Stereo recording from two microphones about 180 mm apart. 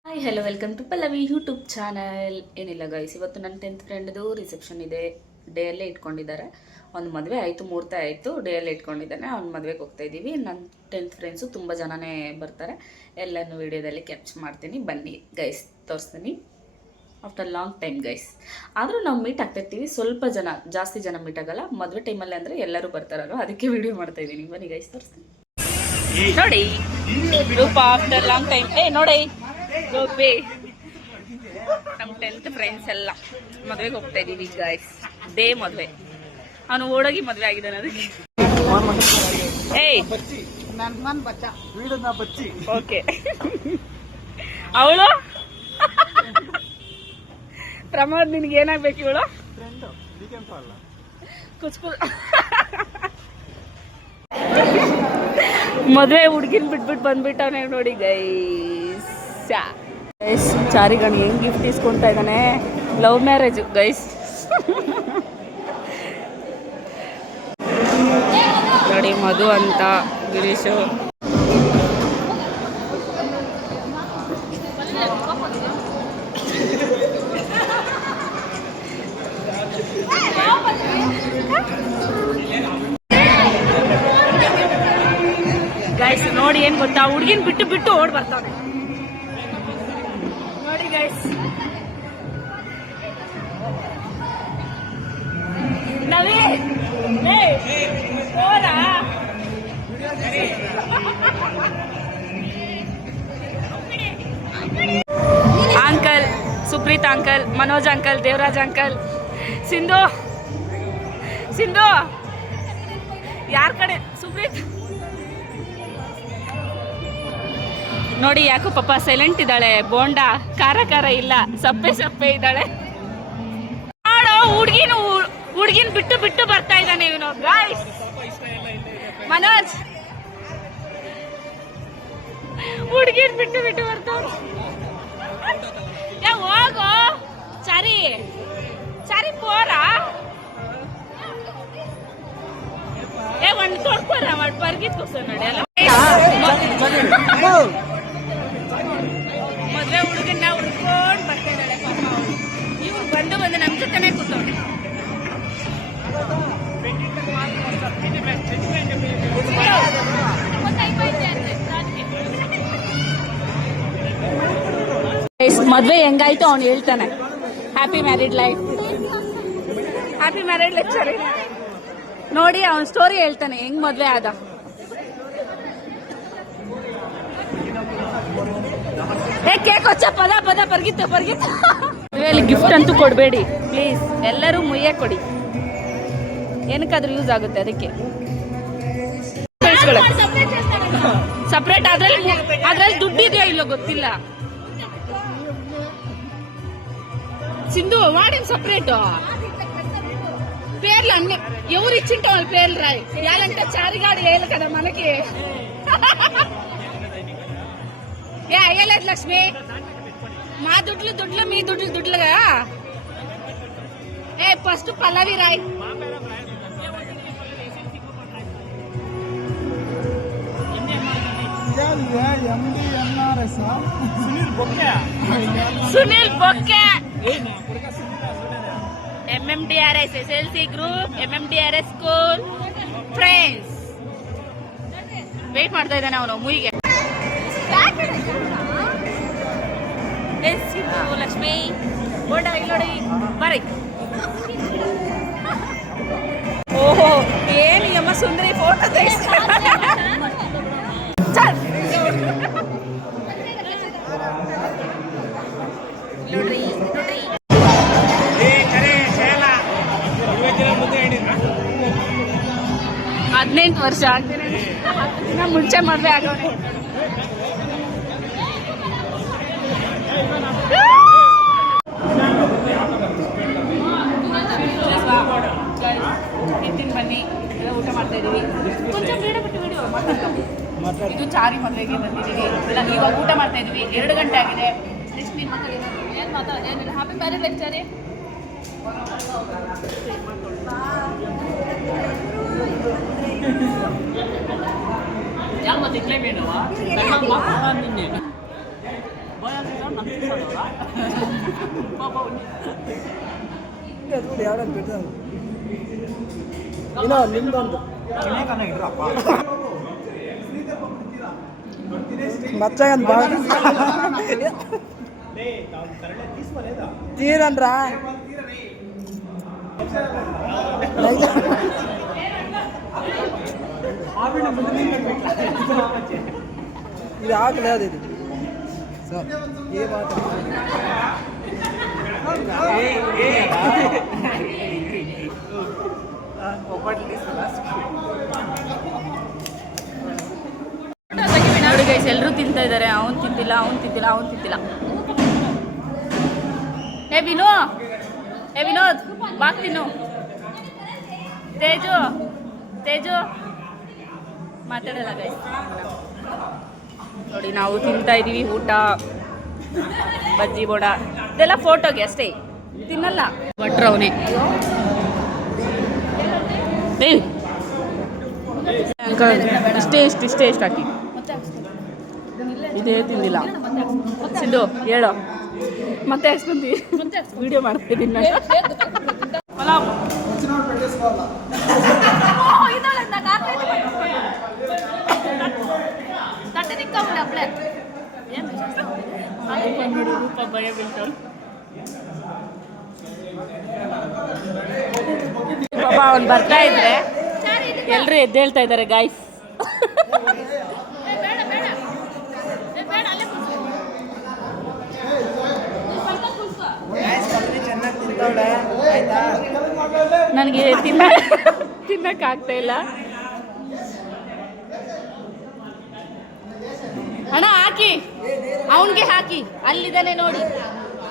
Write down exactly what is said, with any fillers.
Hi hello welcome to Pallavi YouTube channel. ಏನಿಲ್ಲ guys, ಇವತ್ತು ನನ್ನ ಟೆಂತ್ ಫ್ರೆಂಡ್ದು ರಿಸೆಪ್ಷನ್ ಇದೆ. ಡೇ ಅಲ್ಲೇ ಇಟ್ಕೊಂಡಿದ್ದಾರೆ. ಒಂದು ಮದುವೆ ಆಯಿತು, ಮುಹೂರ್ತ ಆಯಿತು, ಡೇ ಅಲ್ಲೇ ಇಟ್ಕೊಂಡಿದ್ದಾನೆ. ಅವ್ನ ಮದುವೆಗೆ ಹೋಗ್ತಾ ಇದ್ದೀವಿ. ನನ್ನ ಟೆಂತ್ ಫ್ರೆಂಡ್ಸು ತುಂಬ ಜನನೇ ಬರ್ತಾರೆ. ಎಲ್ಲನೂ ವಿಡಿಯೋದಲ್ಲಿ ಕ್ಯಾಪ್ಚರ್ ಮಾಡ್ತೀನಿ. ಬನ್ನಿ ಗೈಸ್, ತೋರಿಸ್ತೀನಿ. After long time guys. ಆದರೂ ನಾವು ಮೀಟ್ ಆಗ್ತಾಯಿರ್ತೀವಿ, ಸ್ವಲ್ಪ ಜನ, ಜಾಸ್ತಿ ಜನ ಮೀಟ್ ಆಗಲ್ಲ. ಮದುವೆ ಟೈಮಲ್ಲಿ ಅಂದರೆ ಎಲ್ಲರೂ ಬರ್ತಾರಲ್ವ, ಅದಕ್ಕೆ ವಿಡಿಯೋ ಮಾಡ್ತಾಯಿದ್ದೀನಿ. ಬನ್ನಿ ಗೈಸ್, ತೋರಿಸ್ತೀನಿ. ನೋಡಿ ರೂಪ ಆಫ್ಟರ್ ಲಾಂಗ್ ಟೈಮ್. ಏ ನೋಡಿ ಗೋಪಿ, ನಮ್ಮ ಟೆಂತ್ ಫ್ರೆಂಡ್ಸ್ ಎಲ್ಲ ಮದುವೆಗೆ ಹೋಗ್ತಾ ಇದೀವಿ ಗೈಸ್. ಡೇ ಮದುವೆ. ಅವನು ಓಡೋಗಿ ಮದುವೆ ಆಗಿದ್ದಾನೆ. ಅದಕ್ಕೆ ಓಕೆ. ಅವಳು ಪ್ರಮೋದ್, ನಿನ್ಗೆ ಏನಾಗ್ಬೇಕು? ಇವಳು ಕುಚ್ಕುಲ್ ಮದುವೆ ಹುಡ್ಗಿನ್ ಬಿಟ್ಬಿಟ್ಟು ಬಂದ್ಬಿಟ್ಟವನೇ ನೋಡಿ ಗೈಸ್. ಗೈಸ್ ಚಾರಿಗಣಿ ಹೆಂಗ್ ಗಿಫ್ಟ್ ಇಸ್ಕೊಂತ ಇದ್ದಾನೆ. Love marriage guys. ನೋಡಿ ಮಧು ಅಂತ ಗಿರೀಶು. ಗೈಸ್ ನೋಡಿ ಏನ್ ಗೊತ್ತಾ, ಹುಡ್ಗಿನ್ ಬಿಟ್ಟು ಬಿಟ್ಟು ಓಡ್ ಬರ್ತಾನೆ ನೋಡಿ guys. Naveen uncle, Supreeth uncle, Manoj uncle, Devaraj uncle, Sindhu Sindhu ಯಾರ ಕಡೆ? ಸುಪ್ರೀತ್ ನೋಡಿ, ಯಾಕೋ ಪಾಪ ಸೈಲೆಂಟ್ ಇದ್ದಾಳೆ. ಬೋಂಡಾ ಖಾರ ಖಾರ ಇಲ್ಲ, ಸಪ್ಪೆ ಸಪ್ಪೆ ಇದ್ದಾಳೆ. ನೋಡು ಹುಡ್ಗಿನ ಹುಡ್ಗಿನ ಬಿಟ್ಟು ಬಿಟ್ಟು ಬರ್ತಾ ಇದ್ದಾನೆ ಇವನು ಗೈಸ್. ಮನೋಜ್ ಹುಡ್ಗಿನ್ ಬಿಟ್ಟು ಬಿಟ್ಟು ಬರ್ತಾವ. ಯಾ ಹೋಗೋ ಚಾರಿ ಚಾರಿ ಪೋರಾ. ಏ ಒಂದು ತೊಡ್ಕೋರ ಮಾಡಿ ಬರ್ಗಿದ್ ಕೂಸ ನೋಡಿ. ಅಲ್ಲ ಮದ್ವೆ ಹುಡುಗನ್ನ ಹುಡ್ಕೊಂಡು ಬರ್ತಾ ಇದ್ದಾಳೆ ಪಾಪ ಅವಳು. ಇವ್ರು ಬಂದು ಬಂದು ನಮ್ ಜೊತೆನೆ ಕೂತವ್ರೆ. ಮದ್ವೆ ಹೆಂಗಾಯ್ತು ಅವ್ನು ಹೇಳ್ತಾನೆ. Happy married life, happy married life. ಸರಿ ನೋಡಿ ಅವನ ಸ್ಟೋರಿ ಹೇಳ್ತಾನೆ, ಹೆಂಗ್ ಮದ್ವೆ ಆದ. ಕೇಕ್ వచ్చా ಪದ ಪದ ಬರ್ಗಿತ್ತು ಬರ್ಗಿತ್ತು. ಮದುವೆಯಲ್ಲಿ ಗಿಫ್ಟ್ ಅಂತೂ ಕೊಡಬೇಡಿ ಪ್ಲೀಸ್. ಎಲ್ಲರೂ ಮುಯ್ಯ ಕೊಡಿ, ಏನಕ್ಕಾದ್ರೂ ಯೂಸ್ ಆಗುತ್ತೆ. ಅದಕ್ಕೆ ಸಪ್ರೇಟ್ ಅದ್ರಲ್ಲಿ ಅದ್ರಲ್ಲಿ ದುಡ್ಡು ಇದೆಯೋ ಇಲ್ಲೋ ಗೊತ್ತಿಲ್ಲ. సింధు వాడేం సపరేట్ పేర్లు అన్ని ఎవరు ఇచ్చింటే వాళ్ళ పేర్లు రాయి. ఇవ్వాలంటే చారిగాడు వేయాలి కదా మనకి. ఏ అయ్యలేదు లక్ష్మి, మా దుడ్లు దుడ్లు, మీ దుడ్లు దుడ్లుగా. ए फर्स्ट पल्लवी राय सुनील बोके सुनील बोके M M D R S S L C group M M D R S school friends wait ಮಾಡ್ತಾ ಇದ್ದಾನೆ ಅವನು ಮೂವಿಗೆ. ಲಕ್ಷ್ಮಿ ಬೋಂಡ ಇಲ್ಲಿ ನೋಡಿ ಬರ್ರಿ. ಓಹೋ ಏನು ಅಮ್ಮ ಸುಂದರಿ ಫೋಟೋ ತೆಗಿಸ್ತಾರೆ. ನೋಡ್ರಿ ನೋಡ್ರಿ ಹದಿನೆಂಟು ವರ್ಷ ಆಗ್ತೀನಿ ಹತ್ತು ದಿನ ಮುಂಚೆ ಮದುವೆ ಆಗೋನೆ. ತಿಂತೀನಿ ಬನ್ನಿ ಎಲ್ಲ ಊಟ ಮಾಡ್ತಾ ಇದೀವಿ. ಕೊಂಚ ಬೇಡ ಬಿಟ್ಟು ವಿಡಿಯೋ ಮಾತಾಡ್ತಾ ಇದು ಚಾರಿ ಮದುವೆಗೆ ಬಂದಿದ್ದೀವಿ ಎಲ್ಲ ಇವಾಗ ಊಟ ಮಾಡ್ತಾ ಇದೀವಿ. ಎರಡು ಗಂಟೆ ಆಗಿದೆ. ನೆಕ್ಸ್ಟ್ ನಿಮ್ಮ ಮಕ್ಕಳು ಏನು ಮಾತಾಡೋದು ಏನಿಲ್ಲ. Happy marriage life Chari. yang mau diklaim ini wah, karena makanan ini, banyak orang nanti sana lah, apa ini? Ini tu dia orang betul. Ini limbang tu. Ini kan yang berapa? Macam kan bang. Tiran ra. ఇది ఆగలేదు ఇది sir ఏ బాత ఏ ఏ ఒకటి ನೋಡಿ guys ಎಲ್ಲರೂ ತಿಂತಾ ಇದ್ದಾರೆ. ಅವನು ತಿಂತಿಲ್ಲ ಅವನು ತಿಂತಿಲ್ಲ ಅವನು ತಿಂತಿಲ್ಲ. ಏ ವಿನೋ ಏ ವಿನೋದ್ ಬಾಕ್ ತಿನ್ನು. ತೇಜು ತೇಜು ಮಾತಾಡಲ್ಲ ಗೈಸ್. ನೋಡಿ ನಾವು ತಿಂತಾ ಇದೀವಿ ಊಟ ಬಜ್ಜಿ ಬೋಡ ಇದೆಲ್ಲ ಫೋಟೋಗೆ ಅಷ್ಟೇ, ತಿನ್ನಲ್ಲ. ಭಟ್ರು ಅವನೇ ಇಷ್ಟೇ ಇಷ್ಟು ಇಷ್ಟೇ ಇಷ್ಟು ಹಾಕಿ ಇದೇ ತಿಂದಿಲ್ಲ. ಸಿದ್ದು ಹೇಳು ಮತ್ತೆ ಹಾಕ್ಸ್ಕೊಂತೀವಿ. ವಿಡಿಯೋ ಮಾಡ್ತಾ ಇದ್ದೀನಿ ನಾನು. ಪಲಾವ್ ರೂಪ ಭಯ ಬೀಳ್ತಾವೆ. ಪಾಪ ಅವ್ನು ಬರ್ತಾ ಇದ್ರೆ ಎಲ್ಲರೂ ಎದ್ದೇಳ್ತಾ ಇದ್ದಾರೆ ಗಾಯ್ಸ್. ನನಗೆ ತಿನ್ನ ತಿನ್ನಕ್ಕಾಗ್ತಾ ಇಲ್ಲ. ಅಣ್ಣ ಹಾಕಿ ಅವನಿಗೆ ಹಾಕಿ, ಅಲ್ಲಿದ್ದಾನೆ ನೋಡಿ.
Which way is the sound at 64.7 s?
30° right (ahead or behind).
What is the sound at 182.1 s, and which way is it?
Speech, 5° right (ahead or behind).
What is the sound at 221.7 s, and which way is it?
Speech, 45° left (ahead or behind).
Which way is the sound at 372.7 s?
20° right (ahead or behind).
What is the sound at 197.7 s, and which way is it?
A woman's voice, 55° right (ahead or behind).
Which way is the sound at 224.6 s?
15° left (ahead or behind).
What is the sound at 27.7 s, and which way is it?
A woman's voice, 25° right (ahead or behind).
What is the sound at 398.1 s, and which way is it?
A woman's voice, 40° right (ahead or behind).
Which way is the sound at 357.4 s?
10° right (ahead or behind).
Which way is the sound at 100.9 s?
25° left (ahead or behind).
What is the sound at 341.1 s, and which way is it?
Chatter, 65° left (ahead or behind).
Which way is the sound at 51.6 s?
25° right (ahead or behind).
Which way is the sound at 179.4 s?
10° left (ahead or behind).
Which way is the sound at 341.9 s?
5° right (ahead or behind).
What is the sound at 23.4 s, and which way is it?
Speech, centre (ahead or behind).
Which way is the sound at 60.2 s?
15° left (ahead or behind).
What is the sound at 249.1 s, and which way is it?
A woman's voice, 15° right (ahead or behind).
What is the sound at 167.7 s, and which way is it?
Chatter, 30° left (ahead or behind).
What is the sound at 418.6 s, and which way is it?
A woman's voice, 45° left (ahead or behind).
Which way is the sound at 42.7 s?
15° right (ahead or behind).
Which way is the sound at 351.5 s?
10° left (ahead or behind).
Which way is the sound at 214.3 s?
55° right (ahead or behind).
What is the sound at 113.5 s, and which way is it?
Speech, 15° left (ahead or behind).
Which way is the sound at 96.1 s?
25° left (ahead or behind).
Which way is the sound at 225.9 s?
10° right (ahead or behind).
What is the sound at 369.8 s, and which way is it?
A woman's voice, 20° right (ahead or behind).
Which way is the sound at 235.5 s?
5° right (ahead or behind).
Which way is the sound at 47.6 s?
15° right (ahead or behind).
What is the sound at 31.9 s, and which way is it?
A woman's voice, centre (ahead or behind).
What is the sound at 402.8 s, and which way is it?
Chatter, 85° left.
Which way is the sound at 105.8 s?
10° right (ahead or behind).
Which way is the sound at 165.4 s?
30° left (ahead or behind).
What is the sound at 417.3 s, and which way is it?
A woman's voice, 30° left (ahead or behind).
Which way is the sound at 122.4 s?
5° right (ahead or behind).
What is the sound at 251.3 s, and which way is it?
Music, 10° left (ahead or behind).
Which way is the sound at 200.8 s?
50° right (ahead or behind).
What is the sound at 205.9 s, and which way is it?
Music, 50° right (ahead or behind).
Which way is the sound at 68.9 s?
Centre (ahead or behind).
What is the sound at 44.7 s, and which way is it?
Speech, 5° right (ahead or behind).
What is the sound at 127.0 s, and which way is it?
Speech, centre (ahead or behind).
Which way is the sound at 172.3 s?
10° left (ahead or behind).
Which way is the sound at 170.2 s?
15° left (ahead or behind).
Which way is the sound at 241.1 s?
5° left (ahead or behind).